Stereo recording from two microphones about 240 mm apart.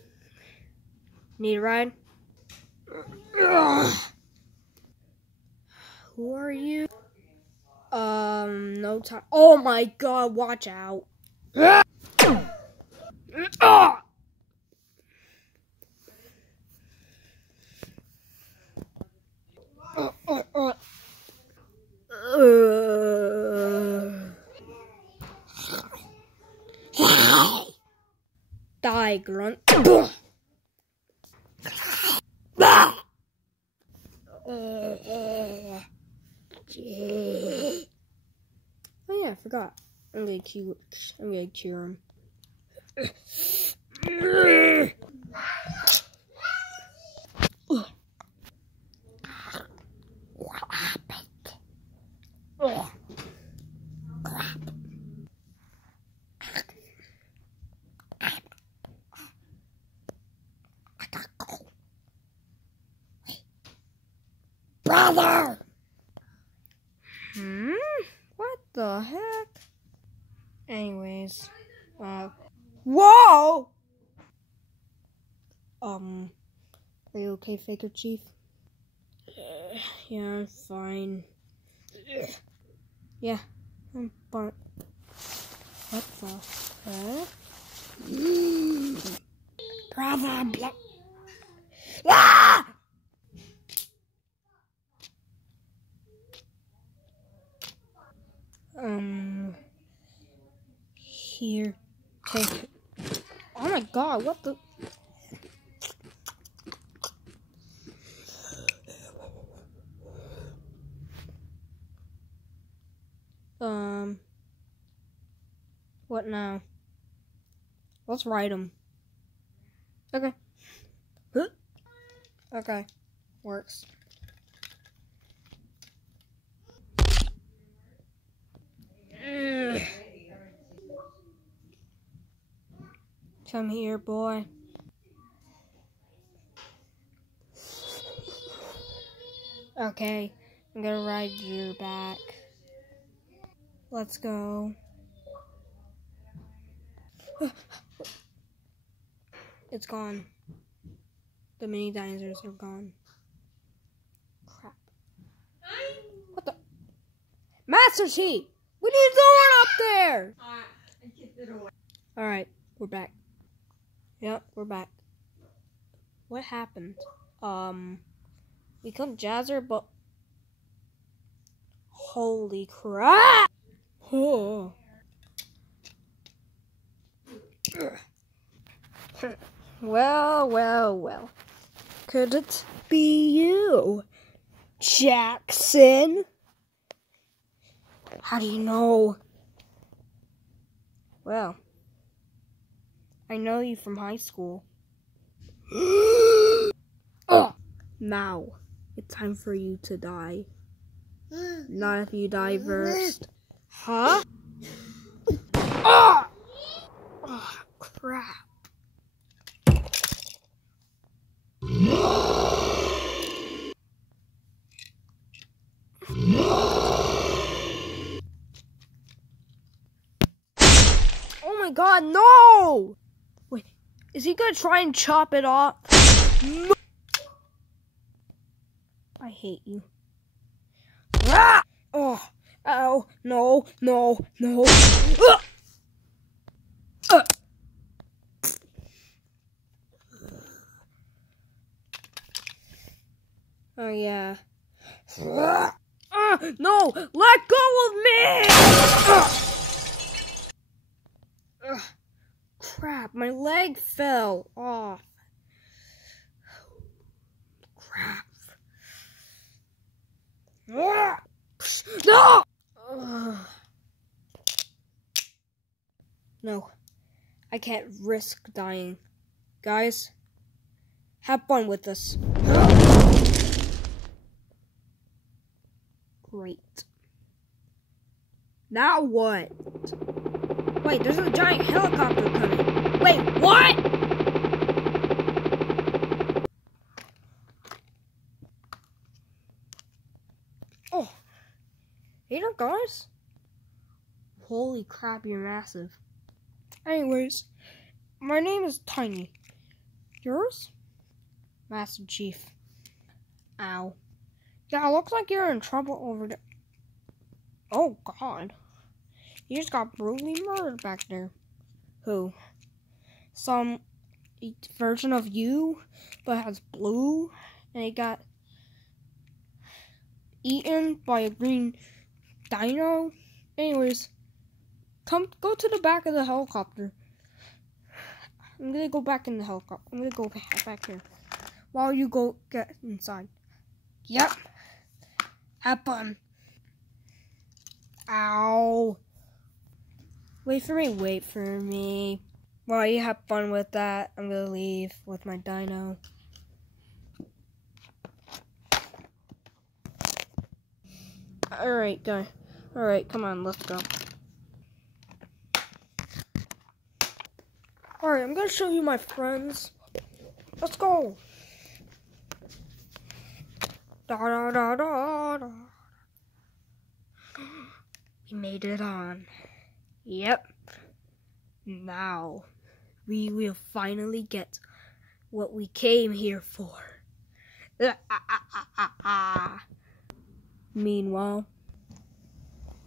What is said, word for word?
Need a ride? Who are you? Um, no time. Oh my god, watch out. Uh, uh, uh. Uh. Die, grunt. Uh. Oh yeah, I forgot. I'm gonna cheer. I'm gonna cheer him. What happened? Oh, crap. I gotta go. Wait. Brother! Hmm? What the heck? Anyways, uh, whoa! Um, are you okay, Faker Chief? Uh, yeah, I'm fine. Yeah, I'm fine. What the heck? Brother, blah. Ah! Um, here, take it. Oh my god, what the? Um, what now? Let's ride them. Okay. Okay, works. Come here, boy. Okay, I'm gonna ride your back. Let's go. It's gone. The mini dinosaurs are gone. Crap. What the? Master Chief! What are you doing up there? Uh, I kicked it away. Alright, we're back. Yep, we're back. What happened? Um, we killed Jazzer, but holy crap! Oh. Well, well, well. Could it be you, Jackson? How do you know? Well, I know you from high school. Oh, now, it's time for you to die. Not if you die first. Huh? Oh, oh crap. Oh my god, no! Wait, is he gonna try and chop it off? No! I hate you. Ah! Oh, ow, no, no, no. Ah! Uh. Oh yeah. Ah! Uh, no, let go of me! Ah! Uh, crap, my leg fell off. Crap. Ah! No! Uh. No, I can't risk dying. Guys, have fun with this. Great. Now what? Wait, there's a giant helicopter coming. Wait, what? Oh. Hey there, guys. Holy crap, you're massive. Anyways, my name is Tiny. Yours? Master Chief. Ow. Yeah, it looks like you're in trouble over there. Oh, God. You just got brutally murdered back there. Who? Some version of you, but has blue, and it got eaten by a green dino? Anyways, come go to the back of the helicopter. I'm gonna go back in the helicopter. I'm gonna go back, back here while you go get inside. Yep. Have fun. Ow. Wait for me, wait for me. While you have fun with that, I'm gonna leave with my dino. Alright, guys. Alright, come on, let's go. Alright, I'm gonna show you my friends. Let's go. Da da da da da. We made it on. Yep. Now we will finally get what we came here for. Ah, ah, ah, ah, ah. Meanwhile,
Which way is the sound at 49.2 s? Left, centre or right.
Centre.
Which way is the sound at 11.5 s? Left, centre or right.
Centre.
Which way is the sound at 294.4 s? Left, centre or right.
Centre.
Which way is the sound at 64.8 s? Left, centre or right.
Centre.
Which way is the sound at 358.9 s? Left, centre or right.
Centre.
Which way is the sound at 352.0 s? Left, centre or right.
Centre.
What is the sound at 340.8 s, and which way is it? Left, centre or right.
Speech, centre.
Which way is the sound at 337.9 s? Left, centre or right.
Centre.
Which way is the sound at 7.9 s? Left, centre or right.
Centre.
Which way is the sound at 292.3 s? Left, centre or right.
Centre.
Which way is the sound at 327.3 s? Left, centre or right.
Centre.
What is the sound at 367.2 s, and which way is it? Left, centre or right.
Gasp, centre.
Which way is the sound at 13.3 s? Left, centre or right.
Centre.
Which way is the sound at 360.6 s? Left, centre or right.
Centre.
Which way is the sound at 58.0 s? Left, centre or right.
Centre.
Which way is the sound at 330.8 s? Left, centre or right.
Left.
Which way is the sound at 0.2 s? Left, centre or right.
Centre.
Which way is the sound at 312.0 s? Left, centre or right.
Centre.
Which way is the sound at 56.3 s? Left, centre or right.
Centre.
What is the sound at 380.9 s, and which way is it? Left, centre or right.
Speech, centre.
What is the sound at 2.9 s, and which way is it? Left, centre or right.
Groan, centre.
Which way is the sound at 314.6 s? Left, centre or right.
Centre.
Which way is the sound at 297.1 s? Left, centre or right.
Centre.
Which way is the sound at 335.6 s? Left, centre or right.
Centre.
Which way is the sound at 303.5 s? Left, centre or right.
Centre.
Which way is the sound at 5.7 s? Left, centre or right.
Centre.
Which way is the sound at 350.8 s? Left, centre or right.
Centre.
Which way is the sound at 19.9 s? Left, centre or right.
Right.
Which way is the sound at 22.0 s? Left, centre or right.
Centre.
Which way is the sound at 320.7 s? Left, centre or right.
Centre.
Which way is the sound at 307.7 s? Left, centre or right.
Centre.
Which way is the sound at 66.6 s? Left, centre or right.
Centre.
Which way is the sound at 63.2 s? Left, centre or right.
Centre.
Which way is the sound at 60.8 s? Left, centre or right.
Centre.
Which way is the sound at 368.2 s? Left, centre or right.
Centre.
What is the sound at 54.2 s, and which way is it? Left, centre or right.
Whispering, centre.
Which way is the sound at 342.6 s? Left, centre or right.
Centre.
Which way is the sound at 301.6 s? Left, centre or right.
Centre.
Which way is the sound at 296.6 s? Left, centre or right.
Centre.